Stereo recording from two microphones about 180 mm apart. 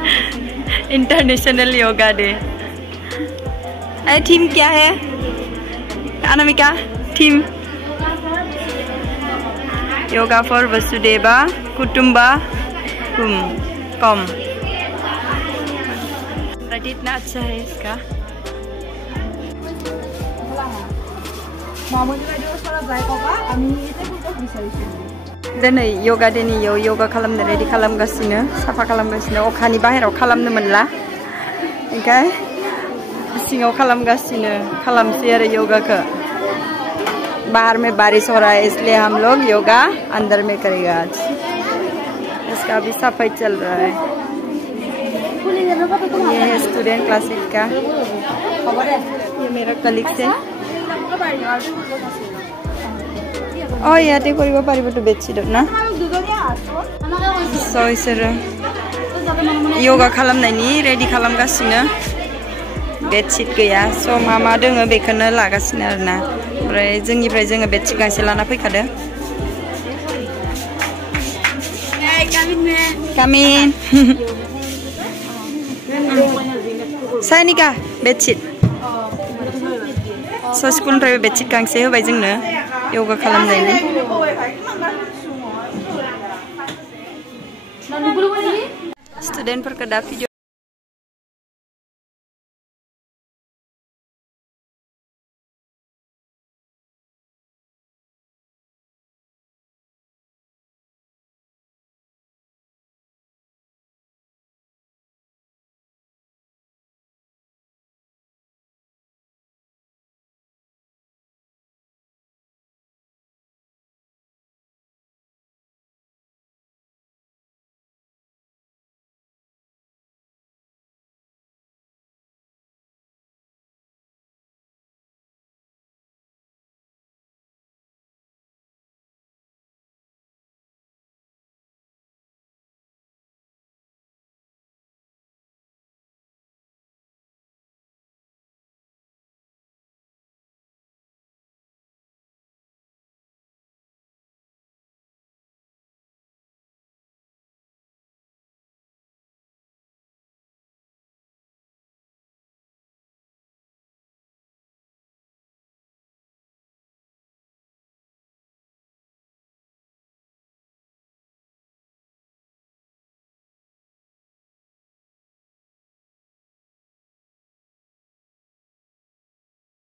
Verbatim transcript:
International yoga day. Theme क्या है Anamika? Theme yoga for Vasudeva Kutumba कम। इतना अच्छा है इसका। दिनै योगा डेनि योगा खालामनो रेडि खालामगासिनो, साफा खालामगासिनो। अखानि बाहेराव खालामनो मोनला, ओंखाय सिङाव खालामगासिनो। खालामसै आरो योगाखौ। बाहर में बारिश हो रहा है इसलिए हम लोग योगा अंदर में करेगा आज। इसका भी सफाई चल रहा है। ये है स्टूडेंट क्लासिक का। ये मेरा कलीग से। ओ याते কৰিব পাৰিব তো বেডशीटত ना। सो इसोर योगा खालामनायनि रेडि खालामगासिनो। बेडशीट गैया, स मा मा दोङो बेखौनो लागासिनो आरोना। ओमफ्राय जोंनिफ्राय जोङो बेडशीट गांसे लाना फैखादो। कामिन साइनिका बेडशीट। स स्कुलनिफ्राय बेडशीट गांसे होबाय जोंनो योगा खालामनायनि। स्टुडेन्टफोरखौ दा भिडिअ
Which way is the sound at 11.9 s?
10° left (ahead or behind).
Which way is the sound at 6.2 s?
25° left (ahead or behind).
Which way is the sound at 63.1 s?
10° left (ahead or behind).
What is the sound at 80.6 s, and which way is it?
A woman's voice, 5° left (ahead or behind).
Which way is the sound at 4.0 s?
25° left (ahead or behind).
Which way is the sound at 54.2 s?
10° right (ahead or behind).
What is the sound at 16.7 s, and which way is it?
Speech, centre (ahead or behind).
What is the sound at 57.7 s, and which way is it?
A woman's voice, 10° left (ahead or behind).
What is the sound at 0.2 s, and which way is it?
Speech, 5° left (ahead or behind).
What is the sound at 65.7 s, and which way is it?
A woman's voice, 20° left (ahead or behind).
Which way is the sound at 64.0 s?
Centre (ahead or behind).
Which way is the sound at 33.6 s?
5° left (ahead or behind).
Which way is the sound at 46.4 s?
10° left (ahead or behind).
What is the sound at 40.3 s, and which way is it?
A woman's voice, 20° left (ahead or behind).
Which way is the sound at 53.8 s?
5° left (ahead or behind).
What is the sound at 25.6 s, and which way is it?
A woman's voice, 10° left (ahead or behind).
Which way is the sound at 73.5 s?
5° left (ahead or behind).